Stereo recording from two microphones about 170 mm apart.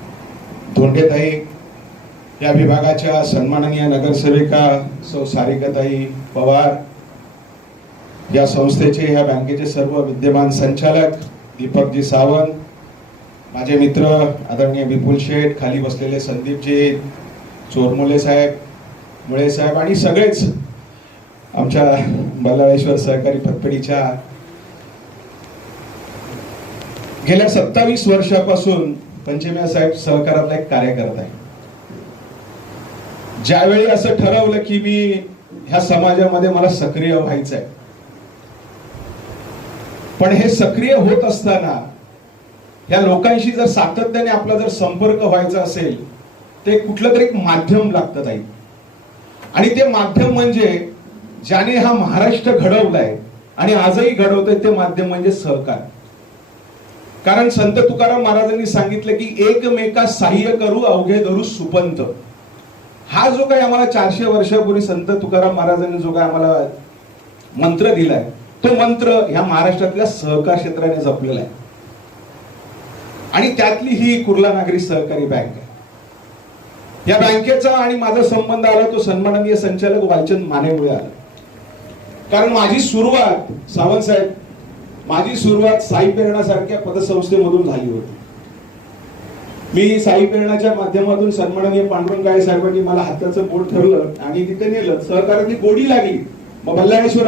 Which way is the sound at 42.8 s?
65° left (ahead or behind).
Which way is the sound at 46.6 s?
65° left (ahead or behind).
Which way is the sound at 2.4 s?
60° left (ahead or behind).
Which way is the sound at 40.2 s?
70° left (ahead or behind).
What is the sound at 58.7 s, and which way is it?
A man's voice, 75° left (ahead or behind).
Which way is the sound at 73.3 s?
75° left (ahead or behind).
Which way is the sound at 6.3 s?
55° left (ahead or behind).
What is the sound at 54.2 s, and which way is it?
A man's voice, 70° left (ahead or behind).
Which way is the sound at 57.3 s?
75° left (ahead or behind).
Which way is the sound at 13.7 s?
60° left (ahead or behind).